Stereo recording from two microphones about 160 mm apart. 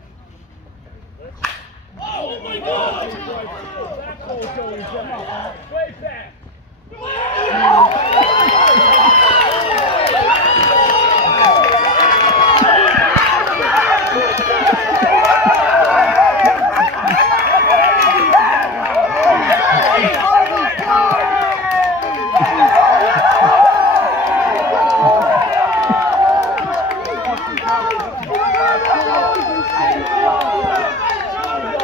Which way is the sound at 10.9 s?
50° left (ahead or behind).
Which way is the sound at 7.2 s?
35° left (ahead or behind).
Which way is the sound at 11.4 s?
25° left (ahead or behind).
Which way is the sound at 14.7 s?
20° right (ahead or behind).